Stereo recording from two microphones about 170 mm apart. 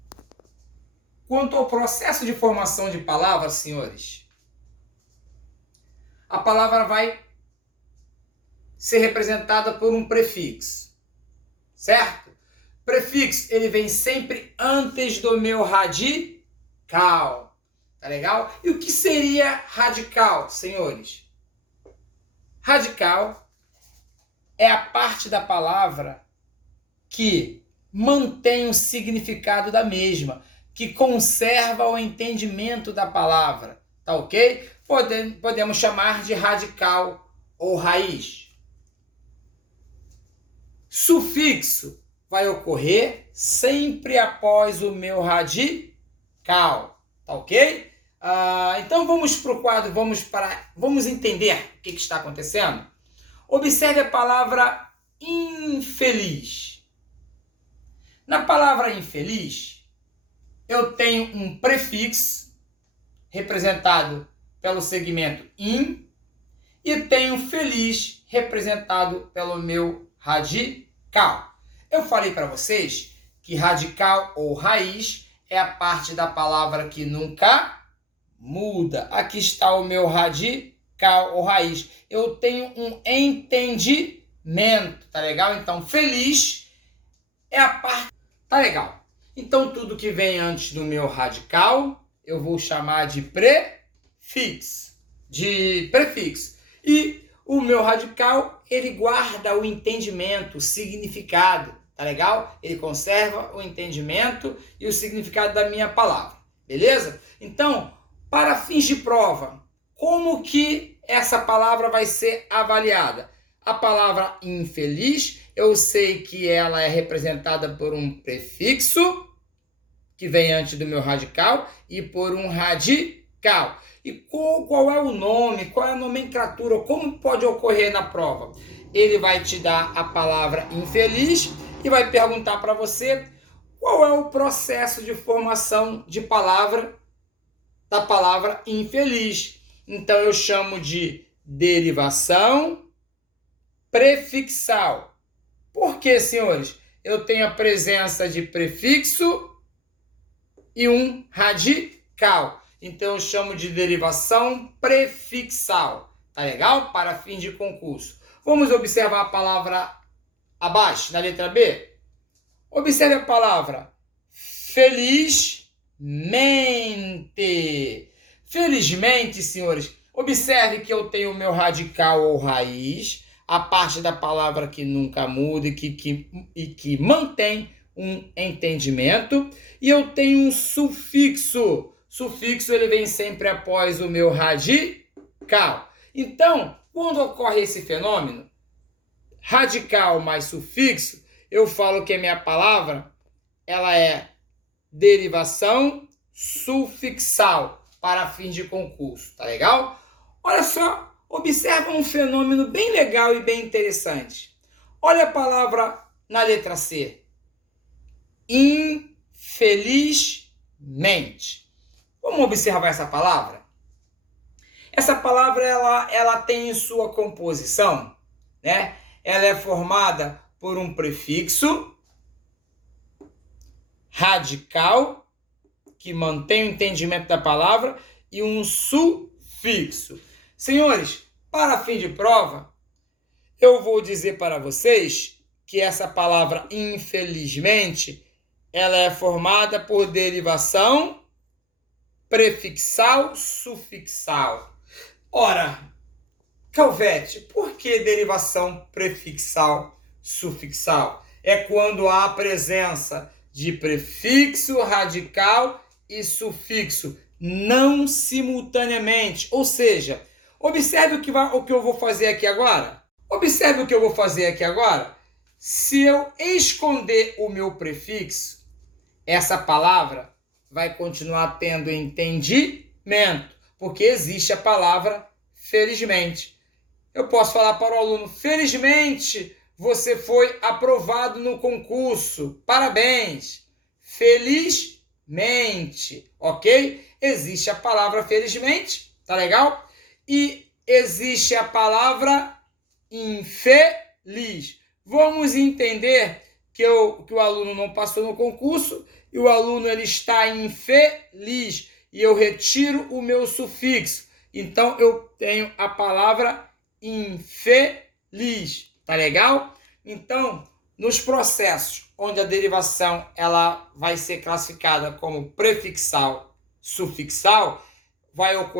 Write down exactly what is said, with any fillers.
Quanto ao processo de formação de palavras, senhores, a palavra vai ser representada por um prefixo, certo? Prefixo, ele vem sempre antes do meu radical, tá legal? E o que seria radical, senhores? Radical é a parte da palavra que mantém o significado da mesma, que conserva o entendimento da palavra, tá ok? Pode, podemos chamar de radical ou raiz. Sufixo vai ocorrer sempre após o meu radical, tá ok? Ah, então vamos para o quadro, vamos, para, vamos entender o que, que está acontecendo. Observe a palavra infeliz. Na palavra infeliz, eu tenho um prefixo representado pelo segmento in e tenho feliz representado pelo meu radical. Eu falei para vocês que radical ou raiz é a parte da palavra que nunca muda. Aqui está o meu radical ou raiz. Eu tenho um entendimento, tá legal? Então, feliz é a parte... Tá legal. Então, tudo que vem antes do meu radical, eu vou chamar de prefixo. De prefixo. E o meu radical, ele guarda o entendimento, o significado. Tá legal? Ele conserva o entendimento e o significado da minha palavra. Beleza? Então, para fins de prova, como que essa palavra vai ser avaliada? A palavra infeliz, eu sei que ela é representada por um prefixo, que vem antes do meu radical, e por um radical. E qual, qual é o nome, qual é a nomenclatura, como pode ocorrer na prova? Ele vai te dar a palavra infeliz e vai perguntar para você qual é o processo de formação de palavra da palavra infeliz. Então eu chamo de derivação prefixal. Por quê, senhores? Eu tenho a presença de prefixo e um radical. Então eu chamo de derivação prefixal. Tá legal? Para fins de concurso. Vamos observar a palavra abaixo, na letra B. Observe a palavra felizmente. Felizmente, senhores, observe que eu tenho o meu radical ou raiz, a parte da palavra que nunca muda e que, que, e que mantém um entendimento. E eu tenho um sufixo. Sufixo, ele vem sempre após o meu radical. Então, quando ocorre esse fenômeno, radical mais sufixo, eu falo que a minha palavra, ela é derivação sufixal para fins de concurso, tá legal? Olha só, observa um fenômeno bem legal e bem interessante. Olha a palavra na letra C. Infelizmente. Vamos observar essa palavra? Essa palavra, ela, ela tem em sua composição, né? Ela é formada por um prefixo radical, que mantém o entendimento da palavra, e um sufixo. Senhores, para fim de prova, eu vou dizer para vocês que essa palavra, infelizmente, ela é formada por derivação prefixal sufixal. Ora, Calvete, por que derivação prefixal sufixal? É quando há a presença de prefixo radical e sufixo, não simultaneamente. Ou seja, observe o que, vai, o que eu vou fazer aqui agora. Observe o que eu vou fazer aqui agora. Se eu esconder o meu prefixo, essa palavra vai continuar tendo entendimento, porque existe a palavra felizmente. Eu posso falar para o aluno, felizmente você foi aprovado no concurso, parabéns, felizmente, ok? Existe a palavra felizmente, tá legal? E existe a palavra infeliz. Vamos entender que, eu, que o aluno não passou no concurso e o aluno ele está infeliz e eu retiro o meu sufixo. Então, eu tenho a palavra infeliz. Tá legal? Então, nos processos onde a derivação ela vai ser classificada como prefixal, sufixal, vai ocorrer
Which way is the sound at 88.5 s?
55° left (ahead or behind).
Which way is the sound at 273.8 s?
60° left (ahead or behind).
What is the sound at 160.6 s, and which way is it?
Speech, 45° left (ahead or behind).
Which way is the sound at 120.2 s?
50° left (ahead or behind).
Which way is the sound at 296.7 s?
60° left (ahead or behind).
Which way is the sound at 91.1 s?
45° left (ahead or behind).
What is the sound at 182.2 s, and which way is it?
Speech, 35° left (ahead or behind).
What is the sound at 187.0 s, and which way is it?
A woman's voice, 35° left (ahead or behind).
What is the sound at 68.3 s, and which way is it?
Speech, 30° left (ahead or behind).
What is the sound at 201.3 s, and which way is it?
Speech, 45° left (ahead or behind).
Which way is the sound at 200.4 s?
35° left (ahead or behind).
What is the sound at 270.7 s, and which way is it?
Speech, 60° left (ahead or behind).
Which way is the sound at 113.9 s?
55° left (ahead or behind).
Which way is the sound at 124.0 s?
50° left (ahead or behind).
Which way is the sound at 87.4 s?
40° left (ahead or behind).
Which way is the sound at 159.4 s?
55° left (ahead or behind).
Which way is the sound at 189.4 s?
50° left (ahead or behind).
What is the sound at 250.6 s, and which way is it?
A woman's voice, 55° left (ahead or behind).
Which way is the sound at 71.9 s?
40° left (ahead or behind).